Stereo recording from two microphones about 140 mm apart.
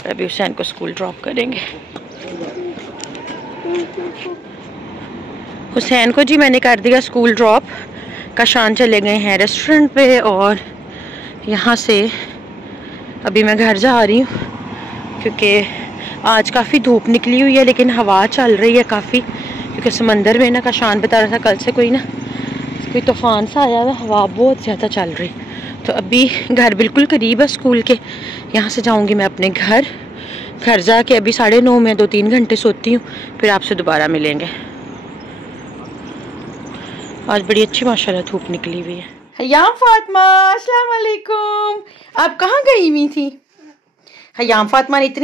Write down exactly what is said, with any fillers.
अभी हुसैन को school drop करेंगे। हुसैन को जी मैंने कर दिया स्कूल ड्रॉप। काशान चले गए हैं रेस्टोरेंट पे और यहाँ से अभी मैं घर जा रही हूँ क्योंकि आज काफ़ी धूप निकली हुई है लेकिन हवा चल रही है काफ़ी, क्योंकि समंदर में ना काशान बता रहा था कल से कोई ना कोई तूफान सा आया हुआ, हवा बहुत ज़्यादा चल रही। तो अभी घर बिल्कुल करीब है स्कूल के, यहाँ से जाऊँगी मैं अपने घर। घर जाके अभी साढ़े नौ में दो तीन घंटे सोती हूँ, फिर आपसे दोबारा मिलेंगे। आज बड़ी अच्छी माशाल्लाह धूप निकली हुई है। हयाम फातिमा अस्सलाम वालेकुम, आप कहाँ गई हुई थी? हयाम फातिमा ने इतनी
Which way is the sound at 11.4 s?
20° left (ahead or behind).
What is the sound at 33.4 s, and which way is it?
Speech, 10° left (ahead or behind).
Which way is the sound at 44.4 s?
25° left (ahead or behind).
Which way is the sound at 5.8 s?
5° left (ahead or behind).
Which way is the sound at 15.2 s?
10° left (ahead or behind).